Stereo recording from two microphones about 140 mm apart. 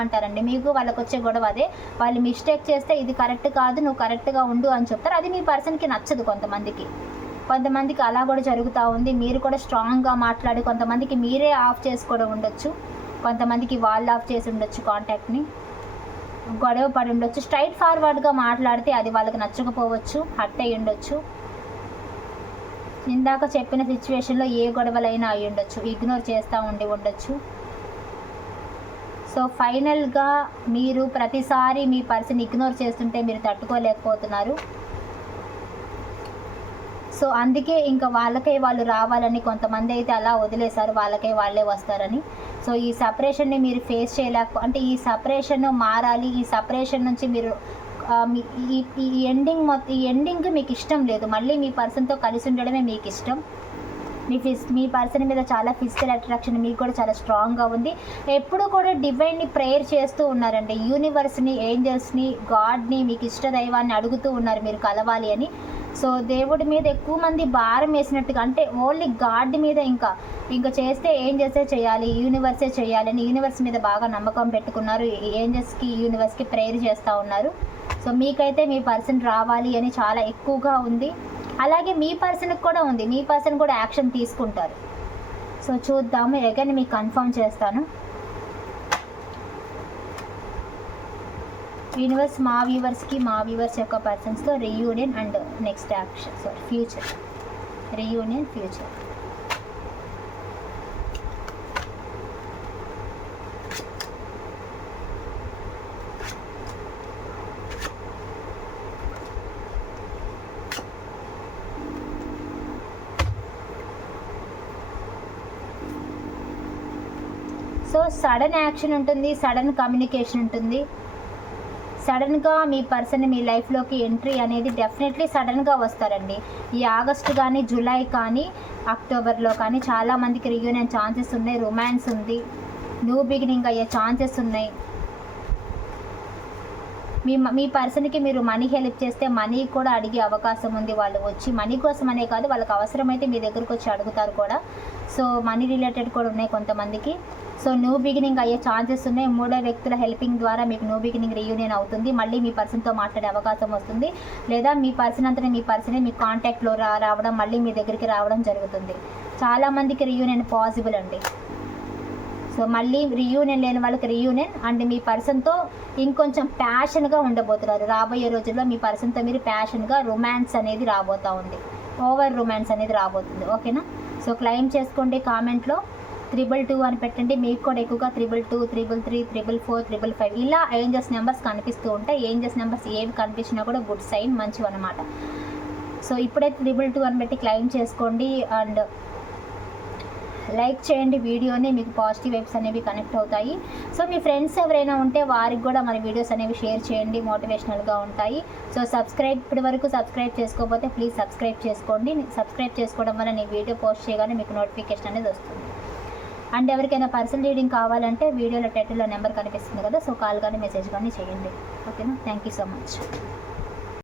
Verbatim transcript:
అంటారండి. మీకు వాళ్ళకి వచ్చే గొడవ అదే. వాళ్ళు మిస్టేక్ చేస్తే ఇది కరెక్ట్ కాదు, నువ్వు కరెక్ట్గా ఉండు అని చెప్తారు. అది మీ పర్సన్కి నచ్చదు. కొంతమందికి కొంతమందికి అలా కూడా జరుగుతూ ఉంది. మీరు కూడా స్ట్రాంగ్గా మాట్లాడి, కొంతమందికి మీరే ఆఫ్ చేసుకోవడం ఉండొచ్చు, కొంతమందికి వాళ్ళు ఆఫ్ చేసి ఉండొచ్చు, కాంటాక్ట్ని గొడవ పడి ఉండొచ్చు. స్ట్రైట్ ఫార్వర్డ్గా మాట్లాడితే అది వాళ్ళకి నచ్చకపోవచ్చు, హర్ట్ అయ్యి ఉండొచ్చు. ఇందాక చెప్పిన సిచ్యువేషన్లో ఏ గొడవలైనా అయ్యి ఉండొచ్చు, ఇగ్నోర్ చేస్తూ ఉండి ఉండొచ్చు. సో ఫైనల్గా మీరు ప్రతిసారి మీ పర్సన్ ఇగ్నోర్ చేస్తుంటే మీరు తట్టుకోలేకపోతున్నారు. సో అందుకే ఇంకా వాళ్ళకే వాళ్ళు రావాలని, కొంతమంది అయితే అలా వదిలేశారు, వాళ్ళకే వాళ్ళే వస్తారని. సో ఈ సపరేషన్ని మీరు ఫేస్ చేయలేకపో అంటే ఈ సపరేషన్ మారాలి, ఈ సపరేషన్ నుంచి మీరు ఈ ఎండింగ్ మొత్తం ఈ ఎండింగ్ మీకు ఇష్టం లేదు. మళ్ళీ మీ పర్సన్తో కలిసి ఉండడమే మీకు ఇష్టం. మీ ఫిస్ మీ పర్సన్ మీద చాలా ఫిజికల్ అట్రాక్షన్ మీకు కూడా చాలా స్ట్రాంగ్గా ఉంది. ఎప్పుడు కూడా డివైన్ని ప్రేయర్ చేస్తూ ఉన్నారండి. యూనివర్స్ని, ఏంజల్స్ని, గాడ్ని, మీకు ఇష్ట దైవాన్ని అడుగుతూ ఉన్నారు మీరు కలవాలి అని. సో దేవుడి మీద ఎక్కువ మంది భారం వేసినట్టుగా, అంటే ఓన్లీ గాడ్ మీద ఇంకా ఇంకా చేస్తే ఏంజల్సే చేయాలి, యూనివర్సే చేయాలని యూనివర్స్ మీద బాగా నమ్మకం పెట్టుకున్నారు. ఏంజల్స్కి, యూనివర్స్కి ప్రేయర్ చేస్తూ ఉన్నారు. సో మీకైతే మీ పర్సన్ రావాలి అని చాలా ఎక్కువగా ఉంది. అలాగే మీ పర్సన్కి కూడా ఉంది, మీ పర్సన్ కూడా యాక్షన్ తీసుకుంటారు. సో చూద్దాము, అగైన్ మీకు కన్ఫర్మ్ చేస్తాను. యూనివర్స్ మా వ్యూవర్స్కి, మా వ్యూవర్స్ యొక్క పర్సన్స్తో reunion and next action, sorry future, reunion future. So sudden action ఉంటుంది, సడన్ కమ్యూనికేషన్ ఉంటుంది. సడన్గా మీ పర్సన్ మీ లైఫ్లోకి ఎంట్రీ అనేది డెఫినెట్లీ సడన్గా వస్తారండి. ఈ ఆగస్టు కానీ, జూలై కానీ, అక్టోబర్లో కానీ చాలామందికి రీయూనియన్ ఛాన్సెస్ ఉన్నాయి. రొమాన్స్ ఉంది, న్యూ బిగినింగ్ అయ్యే ఛాన్సెస్ ఉన్నాయి. మీ మీ పర్సన్కి మీరు మనీ హెల్ప్ చేస్తే మనీ కూడా అడిగే అవకాశం ఉంది. వాళ్ళు వచ్చి మనీ కోసం అనే కాదు, వాళ్ళకి అవసరమైతే మీ దగ్గరకు వచ్చి అడుగుతారు కూడా. సో మనీ రిలేటెడ్ కూడా ఉన్నాయి కొంతమందికి. సో న్యూ బిగినింగ్ అయ్యే ఛాన్సెస్ ఉన్నాయి. మూడో వ్యక్తుల హెల్పింగ్ ద్వారా మీకు న్యూ బిగినింగ్ రీయూనియన్ అవుతుంది. మళ్ళీ మీ పర్సన్తో మాట్లాడే అవకాశం వస్తుంది. లేదా మీ పర్సన్ అంతనే మీ పర్సనే మీ కాంటాక్ట్లో రా రావడం మళ్ళీ మీ దగ్గరికి రావడం జరుగుతుంది. చాలామందికి రీయూనియన్ పాసిబుల్ అండి. సో మళ్ళీ రీయూనియన్ లేని వాళ్ళకి రీయూనియన్ అండ్ మీ పర్సన్తో ఇంకొంచెం ప్యాషన్గా ఉండబోతున్నారు. రాబోయే రోజుల్లో మీ పర్సన్తో మీరు ప్యాషన్గా రొమాన్స్ అనేది రాబోతూ ఉంది. ఓవర్ రొమాన్స్ అనేది రాబోతుంది. ఓకేనా? సో క్లెయిమ్ చేసుకోండి. కామెంట్లో త్రిబుల్ టూ అని పెట్టండి. మీకు కూడా ఎక్కువగా triple two, triple three, triple four, triple five ఇలా ఏంజల్స్ నెంబర్స్ కనిపిస్తూ ఉంటాయి. ఏంజల్స్ నెంబర్స్ ఏవి కనిపించినా కూడా గుడ్ సైన్, మంచివి అన్నమాట. సో ఇప్పుడైతే త్రిబుల్ టూ అని పెట్టి క్లెయిమ్ చేసుకోండి అండ్ లైక్ చేయండి వీడియోని. మీకు పాజిటివ్ వైబ్స్ అనేవి కనెక్ట్ అవుతాయి. సో మీ ఫ్రెండ్స్ ఎవరైనా ఉంటే వారికి కూడా మన వీడియోస్ అనేవి షేర్ చేయండి, మోటివేషనల్గా ఉంటాయి. సో సబ్స్క్రైబ్ ఇప్పటి వరకు సబ్స్క్రైబ్ చేసుకోకపోతే ప్లీజ్ సబ్స్క్రైబ్ చేసుకోండి. సబ్స్క్రైబ్ చేసుకోవడం వల్ల నేను వీడియో పోస్ట్ చేయగానే మీకు నోటిఫికేషన్ అనేది వస్తుంది. అండ్ ఎవరికైనా పర్సనల్ రీడింగ్ కావాలంటే వీడియోలో టైటిల్లో నెంబర్ కనిపిస్తుంది కదా, సో కాల్ కానీ మెసేజ్ కానీ చేయండి. ఓకేనా? Thank you so much.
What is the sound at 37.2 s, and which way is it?
A woman's voice, 5° left (ahead or behind).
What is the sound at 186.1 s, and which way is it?
A woman's voice, 5° left (ahead or behind).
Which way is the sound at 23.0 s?
5° left (ahead or behind).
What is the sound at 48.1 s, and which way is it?
A woman's voice, 5° left (ahead or behind).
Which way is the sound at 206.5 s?
5° left (ahead or behind).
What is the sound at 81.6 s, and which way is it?
A woman's voice, centre (ahead or behind).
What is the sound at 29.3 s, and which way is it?
A woman's voice, centre (ahead or behind).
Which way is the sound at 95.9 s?
5° left (ahead or behind).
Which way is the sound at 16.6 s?
5° left (ahead or behind).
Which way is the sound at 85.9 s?
15° left (ahead or behind).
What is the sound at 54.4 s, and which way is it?
A woman's voice, 5° left (ahead or behind).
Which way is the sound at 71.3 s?
5° left (ahead or behind).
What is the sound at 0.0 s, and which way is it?
A woman's voice, 5° left (ahead or behind).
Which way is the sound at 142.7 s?
5° left (ahead or behind).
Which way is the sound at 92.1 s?
Centre (ahead or behind).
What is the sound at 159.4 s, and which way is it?
A woman's voice, 5° left (ahead or behind).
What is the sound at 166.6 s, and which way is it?
A woman's voice, 5° left (ahead or behind).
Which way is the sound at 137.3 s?
5° left (ahead or behind).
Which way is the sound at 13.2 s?
5° left (ahead or behind).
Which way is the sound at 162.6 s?
5° left (ahead or behind).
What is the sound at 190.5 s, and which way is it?
A woman's voice, centre (ahead or behind).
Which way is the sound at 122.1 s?
Centre (ahead or behind).